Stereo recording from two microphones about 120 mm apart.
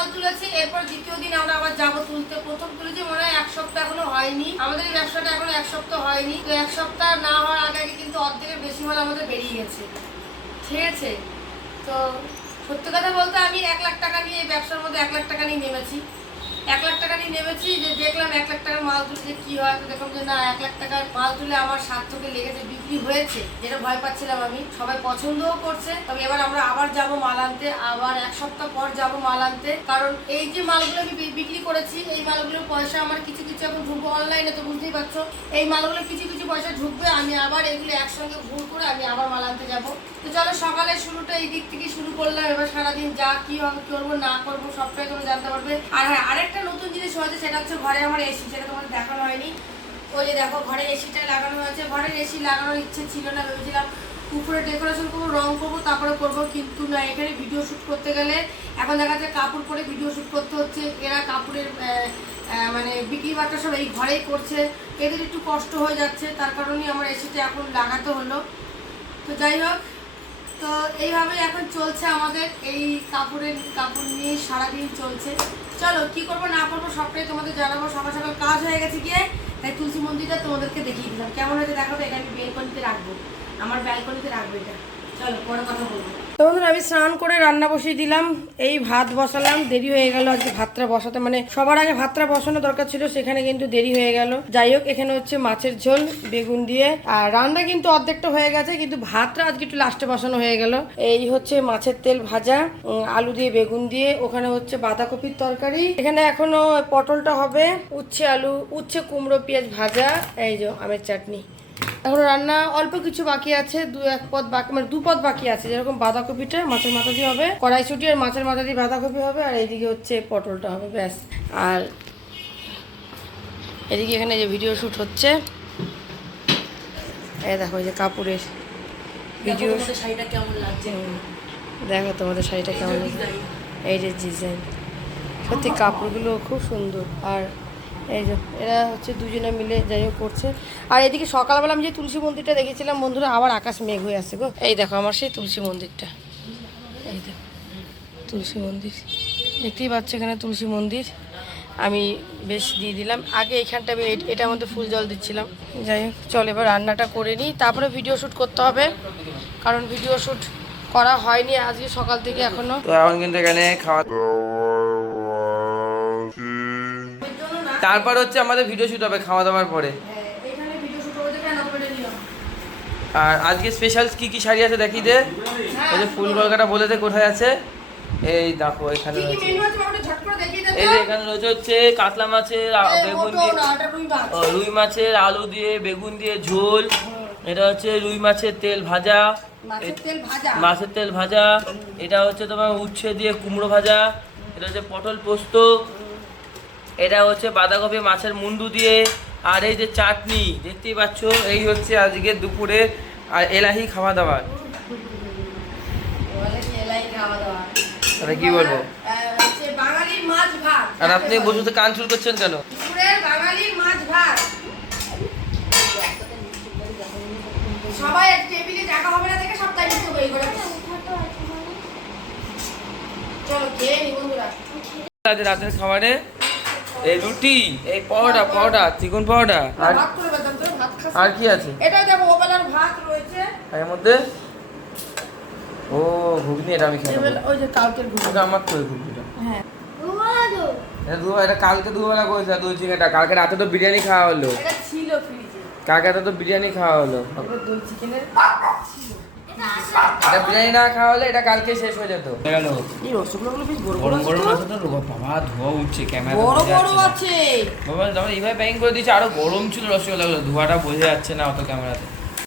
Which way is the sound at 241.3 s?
25° left (ahead or behind).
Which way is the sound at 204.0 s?
10° right (ahead or behind).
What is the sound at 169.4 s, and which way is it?
Music, 5° right (ahead or behind).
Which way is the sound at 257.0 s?
45° left (ahead or behind).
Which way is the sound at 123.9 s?
10° right (ahead or behind).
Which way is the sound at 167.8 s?
5° right (ahead or behind).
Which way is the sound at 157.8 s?
Centre (ahead or behind).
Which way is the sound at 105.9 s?
5° left (ahead or behind).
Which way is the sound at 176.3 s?
5° right (ahead or behind).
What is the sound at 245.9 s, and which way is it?
A man's voice, 25° left (ahead or behind).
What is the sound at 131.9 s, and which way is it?
Speech, centre (ahead or behind).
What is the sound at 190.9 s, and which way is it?
A man's voice, centre (ahead or behind).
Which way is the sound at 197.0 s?
10° left (ahead or behind).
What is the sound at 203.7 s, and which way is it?
Speech, 5° left (ahead or behind).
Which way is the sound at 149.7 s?
Centre (ahead or behind).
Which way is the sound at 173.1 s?
10° right (ahead or behind).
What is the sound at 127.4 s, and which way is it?
Speech, centre (ahead or behind).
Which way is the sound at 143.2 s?
5° left (ahead or behind).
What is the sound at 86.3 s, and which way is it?
A woman's voice, 20° left (ahead or behind).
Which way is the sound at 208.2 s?
15° right (ahead or behind).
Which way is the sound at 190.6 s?
5° right (ahead or behind).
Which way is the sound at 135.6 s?
Centre (ahead or behind).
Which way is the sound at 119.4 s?
25° left (ahead or behind).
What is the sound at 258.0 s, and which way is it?
Speech, 5° left (ahead or behind).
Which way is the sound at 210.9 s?
Centre (ahead or behind).